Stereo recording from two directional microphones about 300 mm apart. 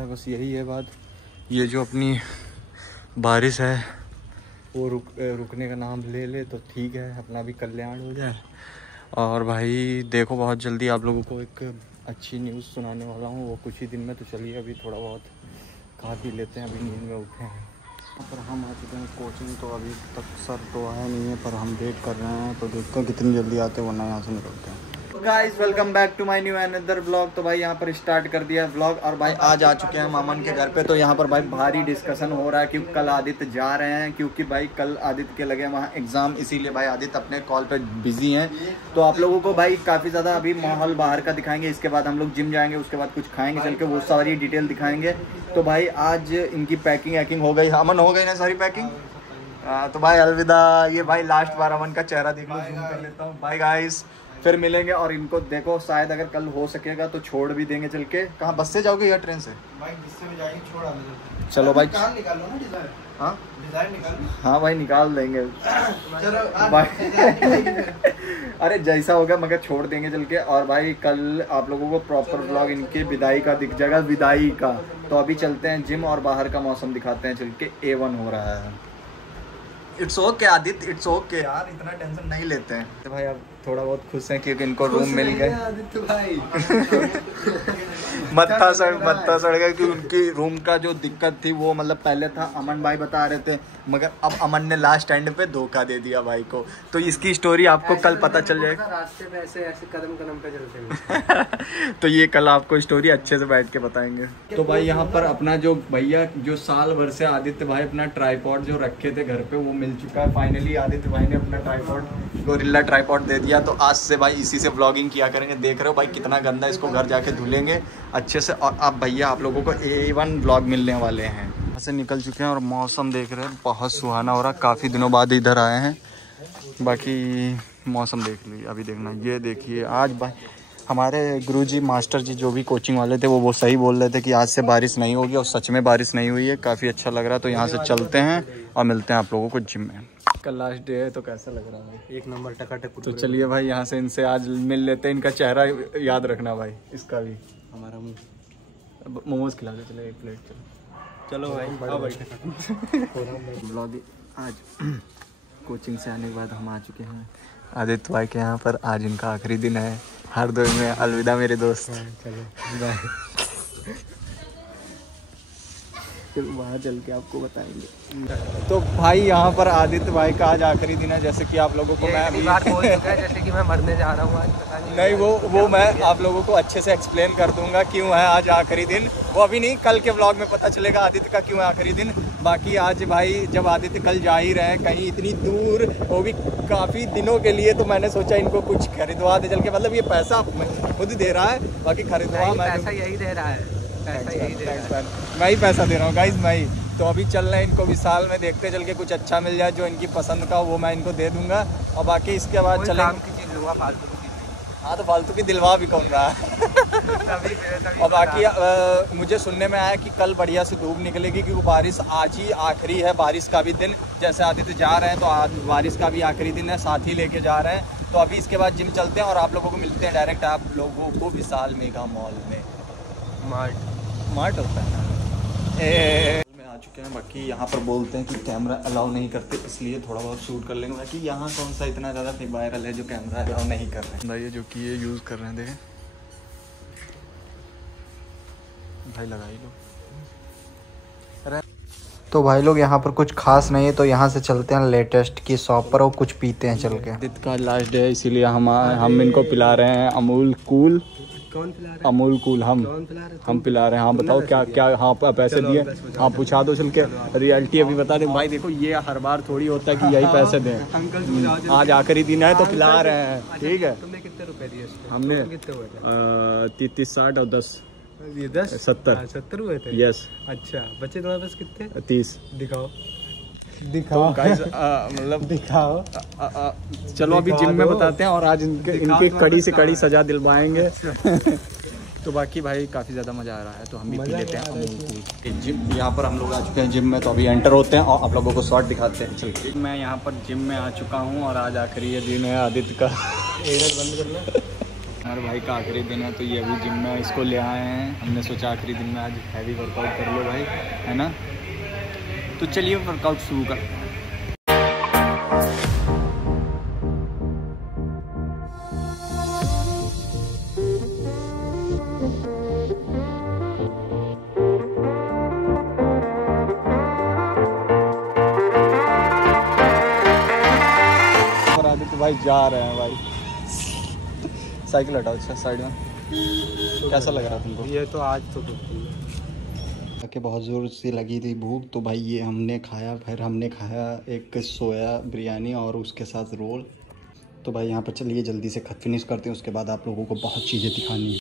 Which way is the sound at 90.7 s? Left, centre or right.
Centre.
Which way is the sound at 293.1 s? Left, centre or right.
Centre.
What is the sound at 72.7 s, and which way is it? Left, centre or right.
Speech, centre.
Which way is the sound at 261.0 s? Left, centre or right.
Right.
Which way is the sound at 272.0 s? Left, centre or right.
Centre.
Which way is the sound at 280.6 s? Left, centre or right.
Centre.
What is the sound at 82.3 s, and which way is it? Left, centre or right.
Speech, centre.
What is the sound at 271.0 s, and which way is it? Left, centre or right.
A man's voice, centre.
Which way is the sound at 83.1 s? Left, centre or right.
Right.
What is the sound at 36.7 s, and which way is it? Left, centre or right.
Speech, centre.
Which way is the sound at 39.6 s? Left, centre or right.
Centre.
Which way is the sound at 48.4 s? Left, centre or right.
Centre.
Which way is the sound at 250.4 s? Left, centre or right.
Right.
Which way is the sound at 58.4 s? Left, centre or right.
Centre.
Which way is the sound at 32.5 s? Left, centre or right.
Centre.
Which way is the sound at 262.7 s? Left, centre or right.
Centre.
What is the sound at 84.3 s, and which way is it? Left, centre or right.
A man's voice, centre.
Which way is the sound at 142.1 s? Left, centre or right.
Centre.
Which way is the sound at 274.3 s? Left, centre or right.
Centre.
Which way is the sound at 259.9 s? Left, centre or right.
Left.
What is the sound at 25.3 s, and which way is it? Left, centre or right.
Speech, centre.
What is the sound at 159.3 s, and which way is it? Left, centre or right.
Speech, centre.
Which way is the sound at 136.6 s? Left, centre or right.
Centre.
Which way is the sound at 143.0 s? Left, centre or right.
Centre.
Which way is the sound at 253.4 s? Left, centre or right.
Right.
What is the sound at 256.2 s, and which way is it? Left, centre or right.
Speech, centre.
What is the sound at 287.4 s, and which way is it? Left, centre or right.
Speech, centre.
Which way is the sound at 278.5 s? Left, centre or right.
Centre.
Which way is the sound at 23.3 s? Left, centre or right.
Centre.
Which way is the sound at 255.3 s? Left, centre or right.
Right.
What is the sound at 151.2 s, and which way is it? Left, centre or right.
Speech, centre.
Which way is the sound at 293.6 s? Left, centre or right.
Centre.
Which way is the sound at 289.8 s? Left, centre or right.
Centre.